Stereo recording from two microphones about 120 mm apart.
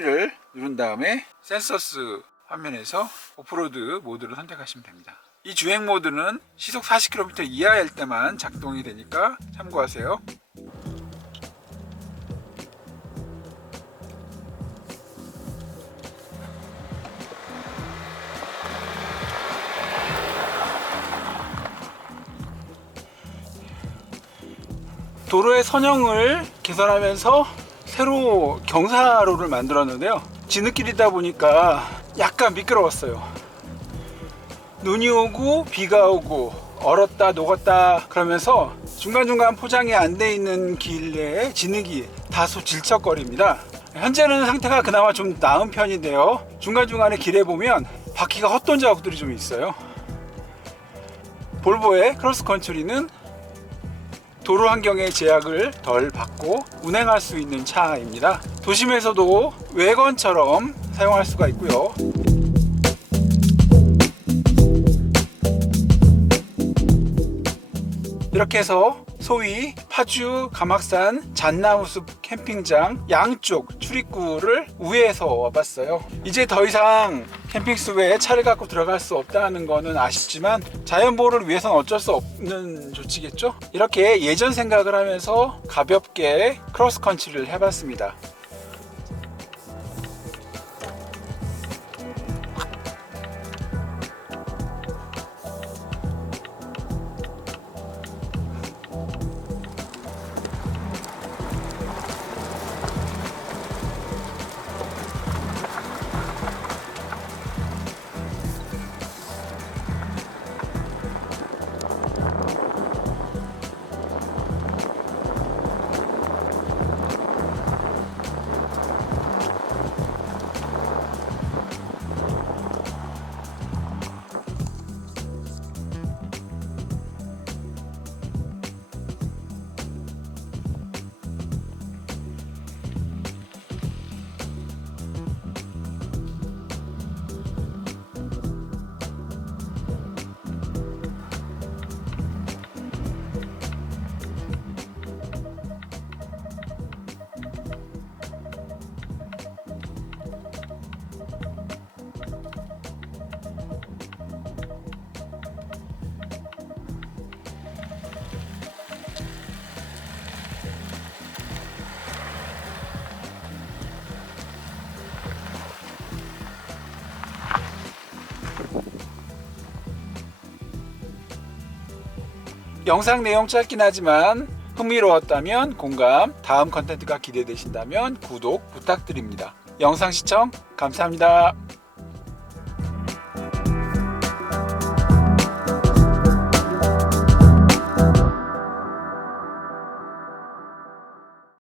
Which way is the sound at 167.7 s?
5° right (ahead or behind).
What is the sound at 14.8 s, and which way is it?
Music, centre (ahead or behind).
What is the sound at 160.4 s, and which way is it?
Wood, 15° right (ahead or behind).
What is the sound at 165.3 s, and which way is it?
Music, 10° right (ahead or behind).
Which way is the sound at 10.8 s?
Centre (ahead or behind).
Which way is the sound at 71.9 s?
Centre (ahead or behind).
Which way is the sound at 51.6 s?
Centre (ahead or behind).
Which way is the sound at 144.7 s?
Centre (ahead or behind).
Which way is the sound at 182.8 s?
Centre (ahead or behind).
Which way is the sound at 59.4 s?
Centre (ahead or behind).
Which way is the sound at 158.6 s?
10° right (ahead or behind).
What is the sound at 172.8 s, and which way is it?
Speech, centre (ahead or behind).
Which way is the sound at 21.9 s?
20° right (ahead or behind).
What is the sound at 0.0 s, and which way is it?
Speech, 10° right (ahead or behind).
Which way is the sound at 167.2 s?
10° right (ahead or behind).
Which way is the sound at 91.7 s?
Centre (ahead or behind).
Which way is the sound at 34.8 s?
Centre (ahead or behind).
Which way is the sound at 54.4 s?
Centre (ahead or behind).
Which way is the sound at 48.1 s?
Centre (ahead or behind).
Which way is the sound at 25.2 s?
Centre (ahead or behind).